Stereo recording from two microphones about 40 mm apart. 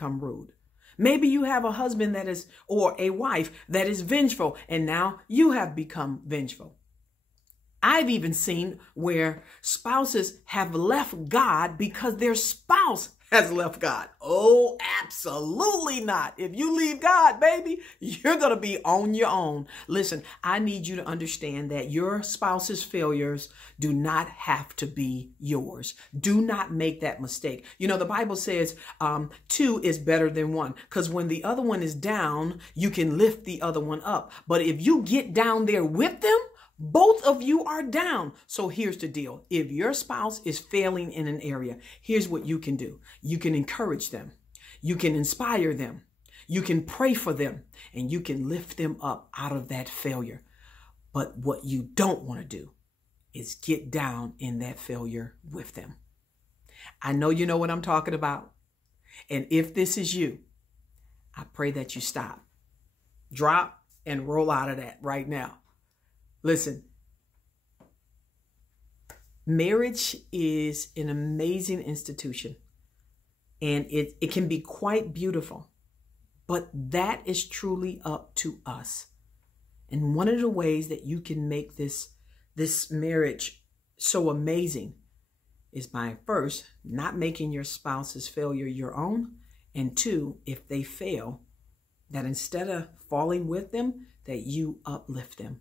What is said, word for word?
become rude. Maybe you have a husband that is, or a wife that is vengeful, and now you have become vengeful. I've even seen where spouses have left God because their spouse has left God. Oh, absolutely not. If you leave God, baby, you're going to be on your own. Listen, I need you to understand that your spouse's failures do not have to be yours. Do not make that mistake. You know, the Bible says um, two is better than one, because when the other one is down, you can lift the other one up. But if you get down there with them, both of you are down. So here's the deal. If your spouse is failing in an area, here's what you can do. You can encourage them. You can inspire them. You can pray for them, and you can lift them up out of that failure. But what you don't want to do is get down in that failure with them. I know you know what I'm talking about. And if this is you, I pray that you stop, drop, and roll out of that right now. Listen, marriage is an amazing institution, and it, it can be quite beautiful, but that is truly up to us. And one of the ways that you can make this, this marriage so amazing is by, first, not making your spouse's failure your own, and two, if they fail, that instead of falling with them, that you uplift them.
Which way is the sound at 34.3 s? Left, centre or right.
Centre.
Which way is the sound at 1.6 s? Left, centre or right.
Left.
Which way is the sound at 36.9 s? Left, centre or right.
Centre.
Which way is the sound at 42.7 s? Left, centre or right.
Left.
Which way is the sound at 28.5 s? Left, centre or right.
Left.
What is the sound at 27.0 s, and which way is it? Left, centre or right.
Speech, centre.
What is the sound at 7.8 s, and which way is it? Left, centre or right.
Speech, left.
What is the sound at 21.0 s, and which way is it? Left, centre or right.
Speech, centre.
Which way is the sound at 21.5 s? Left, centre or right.
Left.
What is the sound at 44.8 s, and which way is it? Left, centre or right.
Speech, left.